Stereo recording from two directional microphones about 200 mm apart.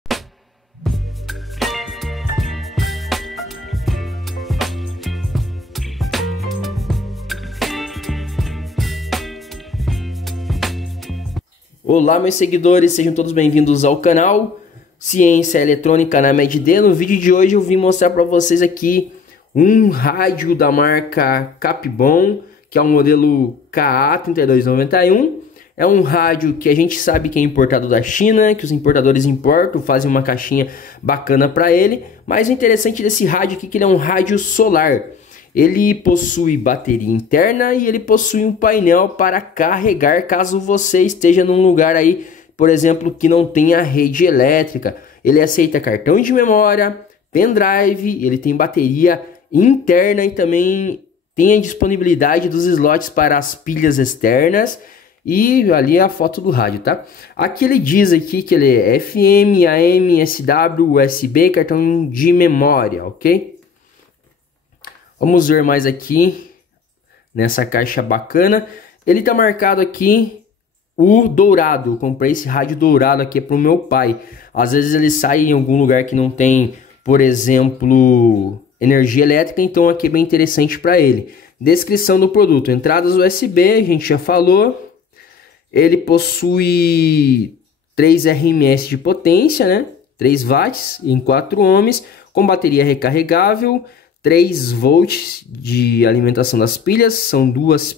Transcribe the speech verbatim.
Olá, meus seguidores, sejam todos bem-vindos ao canal Ciência Eletrônica na Med-D. No vídeo de hoje eu vim mostrar para vocês aqui um rádio da marca Capbon, que é o modelo K A três dois nove um. É um rádio que a gente sabe que é importado da China, que os importadores importam, fazem uma caixinha bacana para ele. Mas o interessante desse rádio aqui é que ele é um rádio solar. Ele possui bateria interna e ele possui um painel para carregar caso você esteja num lugar aí, por exemplo, que não tenha rede elétrica. Ele aceita cartão de memória, pendrive, ele tem bateria interna e também tem a disponibilidade dos slots para as pilhas externas. E ali é a foto do rádio, tá? Aqui ele diz aqui que ele é F M, A M, S W, U S B, cartão de memória, ok? Vamos ver mais aqui nessa caixa bacana. Ele tá marcado aqui o dourado. Eu comprei esse rádio dourado aqui para o meu pai. Às vezes ele sai em algum lugar que não tem, por exemplo, energia elétrica, então aqui é bem interessante para ele. Descrição do produto: entradas U S B, a gente já falou. Ele possui três R M S de potência, né? três watts em quatro ohms, com bateria recarregável. três volts de alimentação das pilhas, são duas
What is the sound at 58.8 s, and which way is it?
Speech, 50° left (ahead or behind).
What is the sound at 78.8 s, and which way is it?
Speech, 40° left (ahead or behind).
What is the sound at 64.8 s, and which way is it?
Speech, 45° left (ahead or behind).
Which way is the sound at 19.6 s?
40° left (ahead or behind).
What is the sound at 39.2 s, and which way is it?
Speech, 40° left (ahead or behind).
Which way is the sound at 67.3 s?
45° left (ahead or behind).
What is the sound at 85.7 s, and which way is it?
Speech, 50° left (ahead or behind).